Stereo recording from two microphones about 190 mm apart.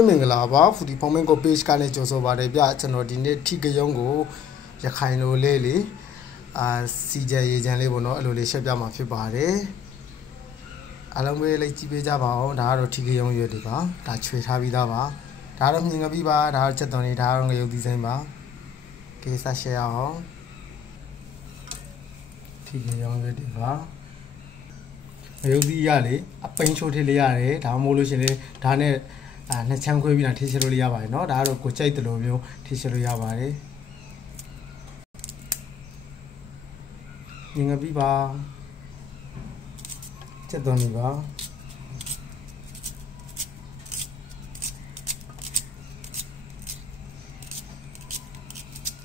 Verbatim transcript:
Mingala, for the Pomengo Page Carnage over the Biat and ordinate Tigayongo, Yakaino Lely, C J and Levono, Lolishama Fibare. Alamwe like Tibejava, Daro Tigayong Yodiva, Touch with Havidava, Taram Ningaviva, Darchatoni, Taran Yodizemba, Kesa Shao Tigayong Yodiva. Yodi Yali, a pinch of Tiliare, Tamolution, Tane. And the Chanquavina Tisseruliava, no, that of Cochaitolo, Tisseruliava. Ningaviva Chetoniva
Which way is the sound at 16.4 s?
10° left (ahead or behind).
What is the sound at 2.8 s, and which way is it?
Speech, 5° left (ahead or behind).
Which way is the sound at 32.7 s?
Centre (ahead or behind).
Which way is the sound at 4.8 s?
5° left (ahead or behind).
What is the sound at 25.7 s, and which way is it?
Speech, 5° right (ahead or behind).